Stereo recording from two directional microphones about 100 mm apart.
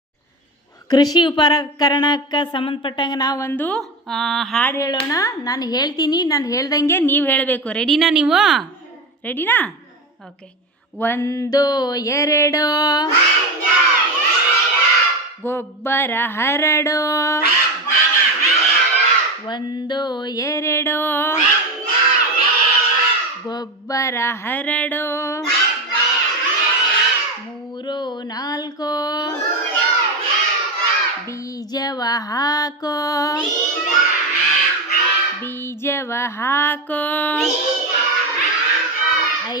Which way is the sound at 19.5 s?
45° left (ahead or behind).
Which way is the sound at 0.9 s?
40° left (ahead or behind).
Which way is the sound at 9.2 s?
20° left (ahead or behind).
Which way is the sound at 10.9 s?
20° left (ahead or behind).